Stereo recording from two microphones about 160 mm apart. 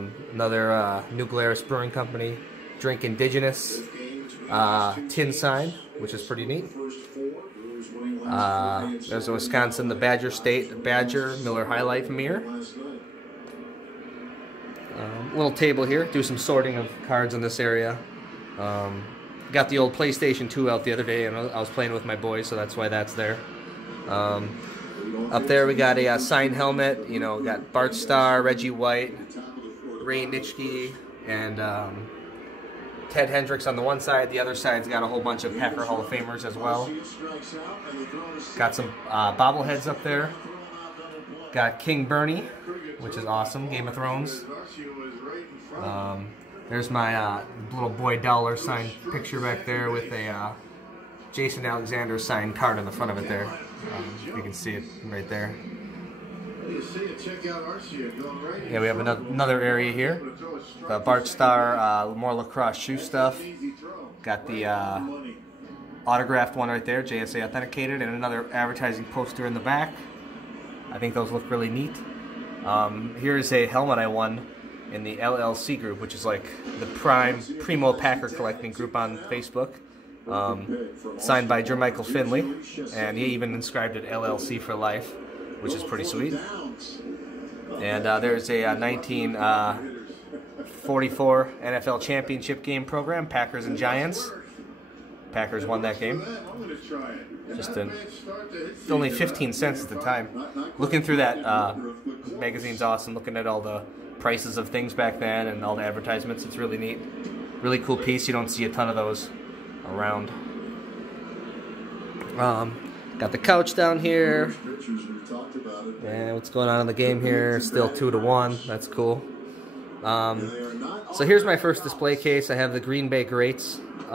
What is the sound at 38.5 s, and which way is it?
Speech, 5° right (ahead or behind).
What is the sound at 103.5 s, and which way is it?
A man's voice, 10° right (ahead or behind).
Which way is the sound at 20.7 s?
5° right (ahead or behind).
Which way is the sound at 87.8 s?
Centre (ahead or behind).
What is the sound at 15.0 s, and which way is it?
Speech, centre (ahead or behind).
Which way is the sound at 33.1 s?
Centre (ahead or behind).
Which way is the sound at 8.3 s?
Centre (ahead or behind).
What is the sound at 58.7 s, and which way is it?
Speech, centre (ahead or behind).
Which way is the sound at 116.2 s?
25° right (ahead or behind).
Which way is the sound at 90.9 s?
5° right (ahead or behind).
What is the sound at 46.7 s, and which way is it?
Speech, 5° right (ahead or behind).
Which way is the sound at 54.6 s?
Centre (ahead or behind).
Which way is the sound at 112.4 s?
Centre (ahead or behind).